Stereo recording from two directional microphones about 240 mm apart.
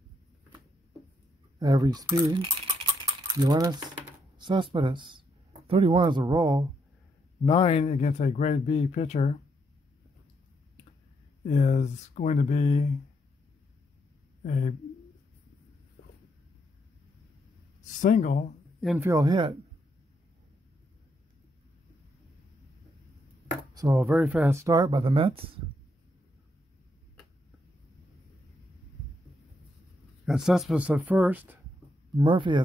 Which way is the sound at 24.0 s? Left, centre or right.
Centre.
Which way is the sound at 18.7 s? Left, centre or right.
Centre.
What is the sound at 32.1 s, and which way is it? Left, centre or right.
Speech, centre.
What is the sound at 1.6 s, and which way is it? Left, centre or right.
Speech, centre.